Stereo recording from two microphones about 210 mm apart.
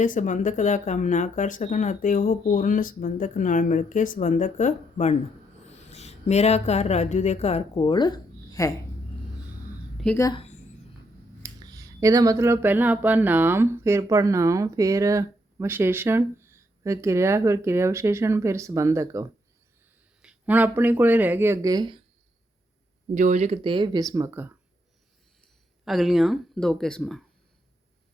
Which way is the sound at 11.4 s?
15° right (ahead or behind).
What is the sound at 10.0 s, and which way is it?
A woman's voice, 5° left (ahead or behind).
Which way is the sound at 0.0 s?
35° left (ahead or behind).